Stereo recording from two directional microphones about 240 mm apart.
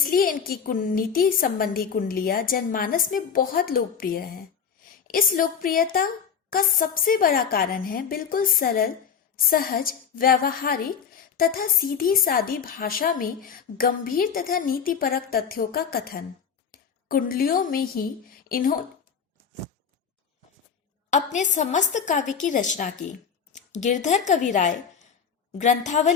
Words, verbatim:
इसलिए इनकी नीति संबंधी कुंडलियां जनमानस में बहुत लोकप्रिय हैं। इस लोकप्रियता का सबसे बड़ा कारण है बिल्कुल सरल, सहज, व्यावहारिक तथा सीधी सादी भाषा में गंभीर तथा नीतिपरक तथ्यों का कथन। कुंडलियों में ही इन्होंने अपने समस्त काव्य की रचना की। गिरधर कविराय ग्रंथावली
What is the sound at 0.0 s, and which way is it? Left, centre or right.
A woman's voice, left.